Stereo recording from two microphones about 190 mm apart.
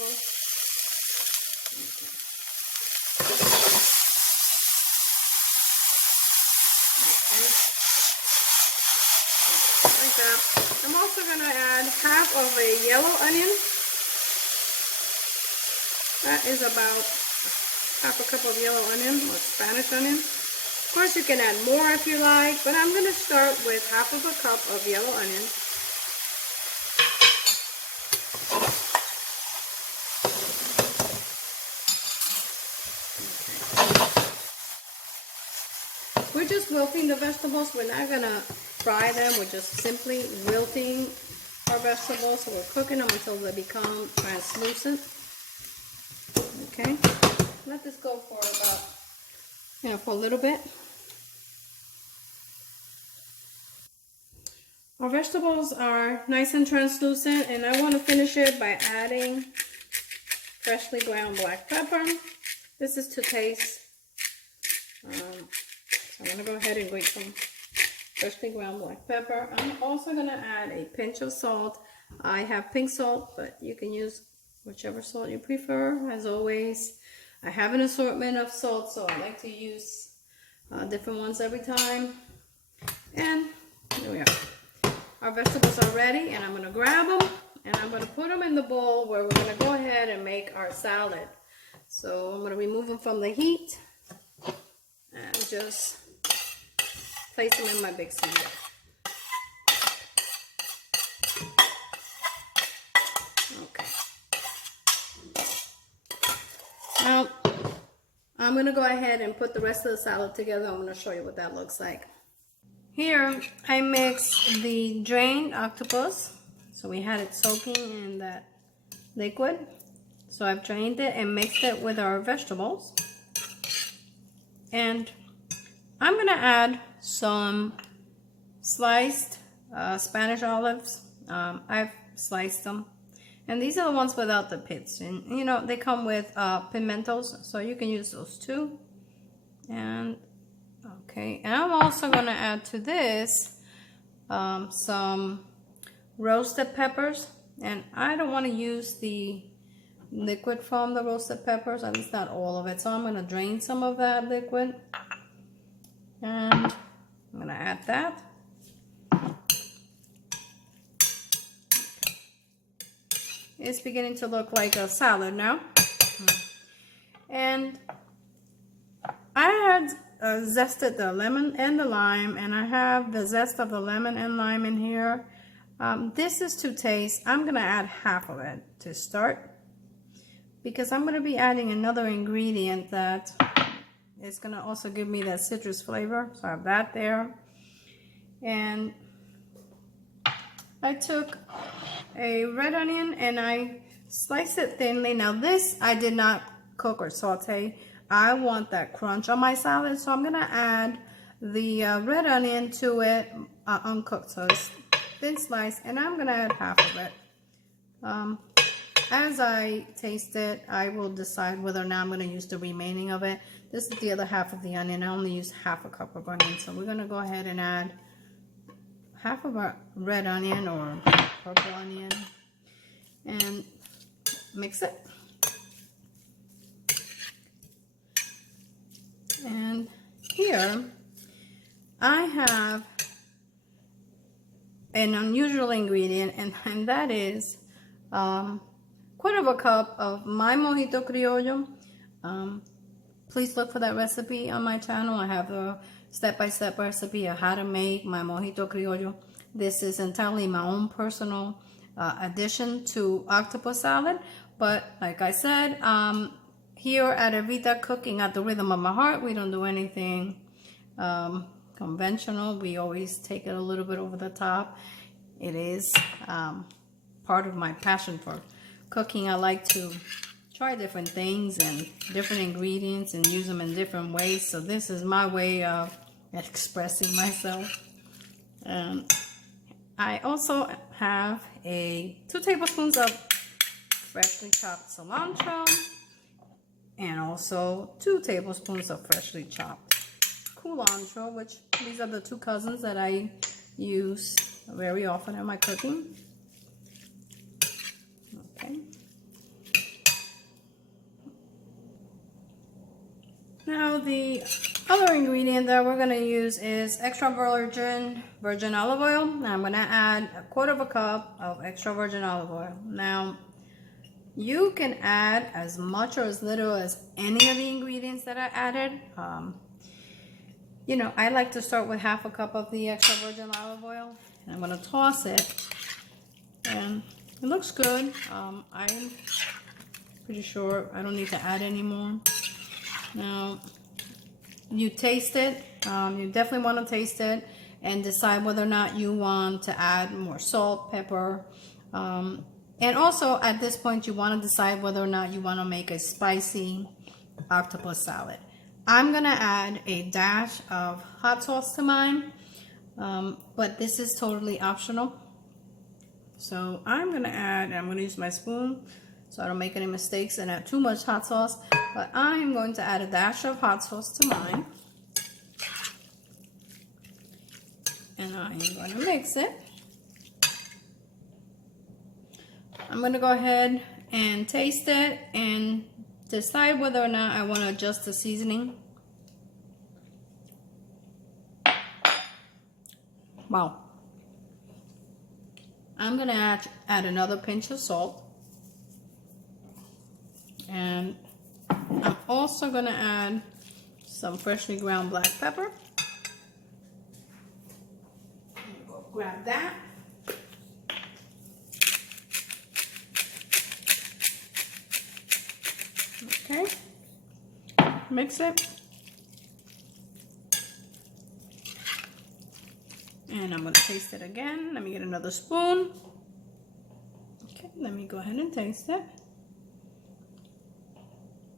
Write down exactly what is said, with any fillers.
Like that. I'm also going to add half of a yellow onion. That is about half a cup of yellow onion or Spanish onion. Of course, you can add more if you like, but I'm going to start with half of a cup of yellow onion. Okay. We're just wilting the vegetables. We're not going to fry them. We're just simply wilting our vegetables. So we're cooking them until they become translucent. Okay. Let this go for about, you know, for a little bit. Our vegetables are nice and translucent, and I want to finish it by adding freshly ground black pepper. This is to taste. Um, so I'm going to go ahead and grate some freshly ground black pepper. I'm also going to add a pinch of salt. I have pink salt, but you can use whichever salt you prefer. As always, I have an assortment of salt, so I like to use uh, different ones every time. And there we are. Our vegetables are ready, and I'm going to grab them and I'm going to put them in the bowl where we're going to go ahead and make our salad. So I'm going to remove them from the heat and just place them in my big skillet. Okay. Now, I'm going to go ahead and put the rest of the salad together. I'm going to show you what that looks like. Here, I mixed the drained octopus. So we had it soaking in that liquid. So I've drained it and mixed it with our vegetables. And I'm going to add some sliced uh, Spanish olives. Um, I've sliced them. And these are the ones without the pits. And, you know, they come with uh, pimentos, so you can use those too. And, okay. And I'm also going to add to this um, some roasted peppers. And I don't want to use the liquid from the roasted peppers, at least not all of it. So I'm going to drain some of that liquid. And I'm going to add that. It's beginning to look like a salad now. And I had uh, zested the lemon and the lime, and I have the zest of the lemon and lime in here. Um, this is to taste. I'm going to add half of it to start, because I'm going to be adding another ingredient that is going to also give me that citrus flavor. So I have that there. And I took a red onion and I sliced it thinly. Now this I did not cook or saute. I want that crunch on my salad, so I'm gonna add the uh, red onion to it uh, uncooked, so it's thin slice, and I'm gonna add half of it. Um, as I taste it, I will decide whether or not I'm gonna use the remaining of it. This is the other half of the onion. I only use half a cup of onion, so we're gonna go ahead and add half of our red onion or purple onion. and mix it. And here I have an unusual ingredient, and, and that is um, quarter of a cup of my mojito criollo. Um, please look for that recipe on my channel. I have a step-by-step recipe of how to make my mojito criollo. This is entirely my own personal uh, addition to octopus salad, but like I said, um, here at Evita Cooking at the Rhythm of My Heart, we don't do anything um, conventional. We always take it a little bit over the top. It is um, part of my passion for cooking. I like to try different things and different ingredients and use them in different ways. So this is my way of expressing myself. Um, I also have a two tablespoons of freshly chopped cilantro, and also two tablespoons of freshly chopped culantro, which these are the two cousins that I use very often in my cooking. Okay. Now the other ingredient that we're going to use is extra virgin virgin olive oil. Now I'm going to add a quarter of a cup of extra virgin olive oil. Now you can add as much or as little as any of the ingredients that I added. Um, you know, I like to start with half a cup of the extra virgin olive oil, and I'm going to toss it, and it looks good. Um, I'm pretty sure I don't need to add any more. Now, you taste it. Um, you definitely want to taste it and decide whether or not you want to add more salt, pepper, um, and also, at this point, you want to decide whether or not you want to make a spicy octopus salad. I'm going to add a dash of hot sauce to mine, um, but this is totally optional. So I'm going to add, I'm going to use my spoon so I don't make any mistakes and add too much hot sauce, but I'm going to add a dash of hot sauce to mine. And I'm going to mix it. I'm going to go ahead and taste it and decide whether or not I want to adjust the seasoning. Wow. I'm going to add, add another pinch of salt. And I'm also going to add some freshly ground black pepper. Go grab that. Okay, mix it, and I'm going to taste it again. Let me get another spoon. Okay, let me go ahead and taste it.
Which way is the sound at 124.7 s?
10° left (ahead or behind).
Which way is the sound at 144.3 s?
5° left (ahead or behind).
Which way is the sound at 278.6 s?
25° left (ahead or behind).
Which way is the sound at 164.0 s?
15° left (ahead or behind).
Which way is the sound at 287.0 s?
10° left (ahead or behind).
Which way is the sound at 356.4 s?
15° left (ahead or behind).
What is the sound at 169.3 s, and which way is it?
A woman's voice, centre (ahead or behind).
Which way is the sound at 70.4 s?
80° left.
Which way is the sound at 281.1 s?
20° left (ahead or behind).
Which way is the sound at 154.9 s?
5° left (ahead or behind).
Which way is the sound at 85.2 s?
65° left (ahead or behind).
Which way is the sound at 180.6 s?
15° left (ahead or behind).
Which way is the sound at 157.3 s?
10° left (ahead or behind).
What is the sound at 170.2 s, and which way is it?
A woman's voice, 15° left (ahead or behind).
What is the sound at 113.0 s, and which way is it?
Speech, 10° left (ahead or behind).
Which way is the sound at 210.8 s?
15° left (ahead or behind).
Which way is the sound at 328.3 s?
25° left (ahead or behind).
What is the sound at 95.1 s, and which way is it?
Cutlery, 65° left (ahead or behind).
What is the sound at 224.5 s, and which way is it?
Dishes, 20° left (ahead or behind).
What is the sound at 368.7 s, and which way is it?
A woman's voice, 30° left (ahead or behind).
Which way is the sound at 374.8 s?
30° left (ahead or behind).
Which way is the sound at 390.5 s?
25° left (ahead or behind).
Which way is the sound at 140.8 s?
5° left (ahead or behind).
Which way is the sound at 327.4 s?
25° left (ahead or behind).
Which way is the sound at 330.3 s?
25° left (ahead or behind).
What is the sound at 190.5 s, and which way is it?
Speech, 25° right (ahead or behind).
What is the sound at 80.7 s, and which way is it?
Speech, 60° left (ahead or behind).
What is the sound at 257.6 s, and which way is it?
Speech, 15° left (ahead or behind).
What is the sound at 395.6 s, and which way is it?
Stir, 15° left (ahead or behind).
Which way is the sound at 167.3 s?
15° left (ahead or behind).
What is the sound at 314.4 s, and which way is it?
Speech, 15° left (ahead or behind).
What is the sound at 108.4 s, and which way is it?
A woman's voice, 55° left (ahead or behind).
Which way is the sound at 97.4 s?
65° left (ahead or behind).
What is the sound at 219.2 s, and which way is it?
Speech, 20° left (ahead or behind).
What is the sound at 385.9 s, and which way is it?
Speech, 25° left (ahead or behind).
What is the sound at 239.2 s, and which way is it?
A woman's voice, centre (ahead or behind).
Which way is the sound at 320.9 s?
10° left (ahead or behind).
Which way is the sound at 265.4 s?
15° left (ahead or behind).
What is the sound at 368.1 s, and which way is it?
Cutlery, 30° left (ahead or behind).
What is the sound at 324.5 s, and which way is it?
Cutlery, 25° left (ahead or behind).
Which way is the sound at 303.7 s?
15° left (ahead or behind).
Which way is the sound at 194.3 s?
10° left (ahead or behind).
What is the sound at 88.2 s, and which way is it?
Speech, 70° left (ahead or behind).